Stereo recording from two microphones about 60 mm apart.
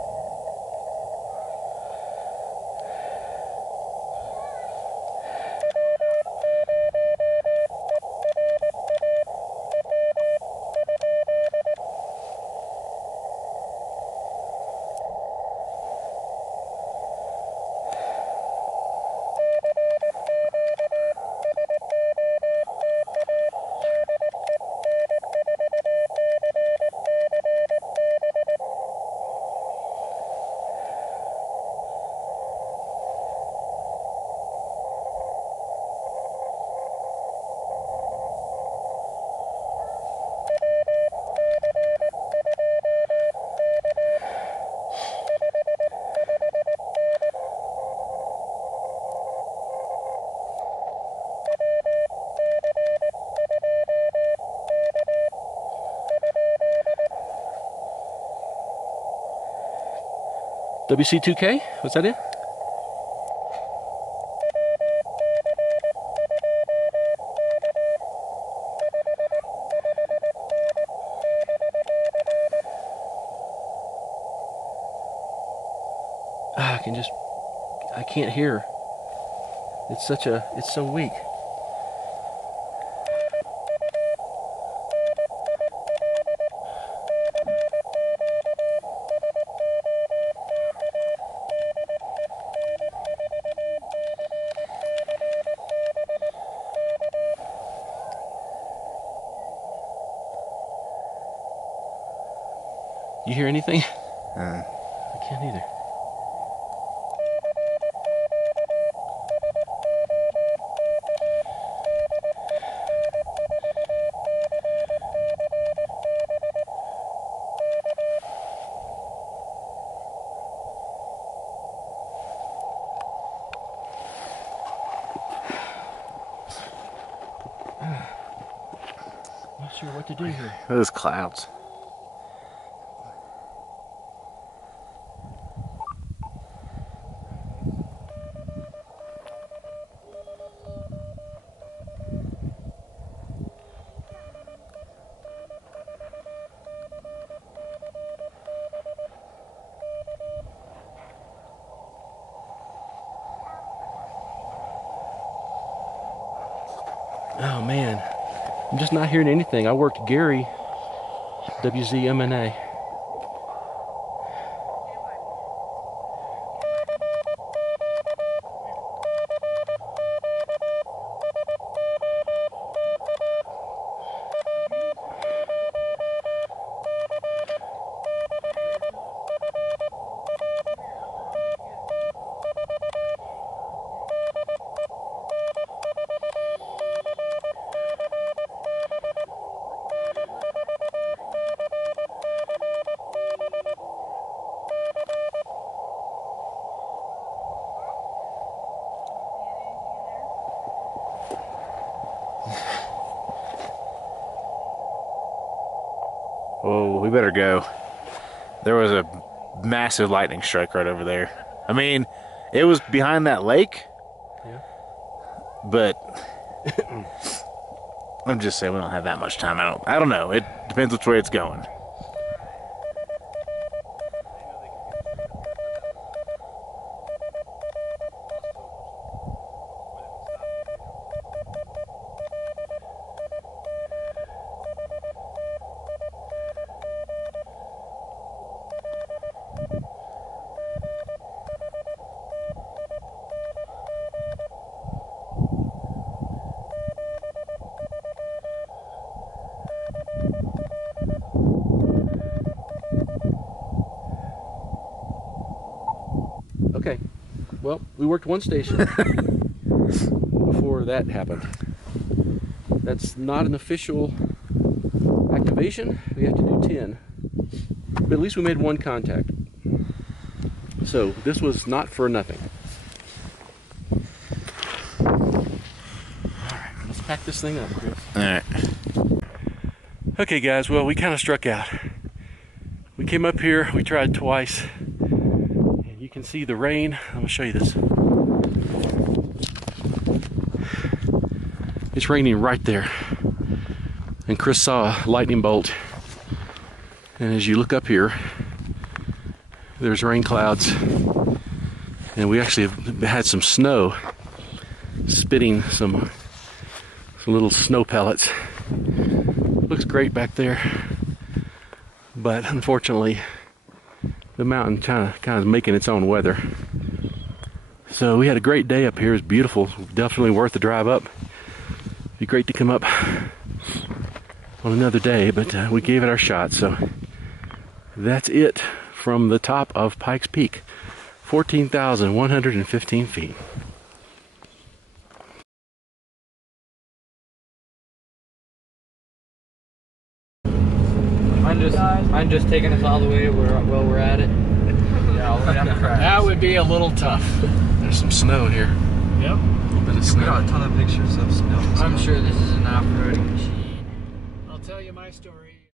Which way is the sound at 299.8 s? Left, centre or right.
Centre.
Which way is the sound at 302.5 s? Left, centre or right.
Centre.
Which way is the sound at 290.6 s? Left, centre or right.
Centre.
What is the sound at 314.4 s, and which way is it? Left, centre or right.
Speech, right.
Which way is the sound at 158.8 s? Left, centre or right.
Left.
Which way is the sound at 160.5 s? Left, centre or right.
Centre.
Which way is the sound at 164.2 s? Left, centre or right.
Centre.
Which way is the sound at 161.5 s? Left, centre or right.
Centre.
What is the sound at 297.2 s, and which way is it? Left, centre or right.
Speech, centre.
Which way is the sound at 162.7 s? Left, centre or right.
Centre.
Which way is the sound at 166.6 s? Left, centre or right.
Centre.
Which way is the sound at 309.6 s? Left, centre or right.
Centre.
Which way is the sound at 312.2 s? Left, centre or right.
Centre.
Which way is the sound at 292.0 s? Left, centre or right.
Centre.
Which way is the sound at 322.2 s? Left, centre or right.
Right.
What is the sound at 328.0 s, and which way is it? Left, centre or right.
Speech, right.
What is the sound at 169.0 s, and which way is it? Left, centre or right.
Telephone dialing, centre.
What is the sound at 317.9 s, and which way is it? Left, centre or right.
Speech, right.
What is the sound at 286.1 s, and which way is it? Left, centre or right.
Speech, centre.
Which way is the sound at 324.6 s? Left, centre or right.
Right.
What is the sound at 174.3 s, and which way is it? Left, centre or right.
Music, centre.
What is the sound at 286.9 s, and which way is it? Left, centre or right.
Speech, centre.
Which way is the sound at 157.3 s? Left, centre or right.
Centre.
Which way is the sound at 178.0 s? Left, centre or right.
Centre.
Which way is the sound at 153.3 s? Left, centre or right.
Centre.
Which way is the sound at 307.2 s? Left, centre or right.
Right.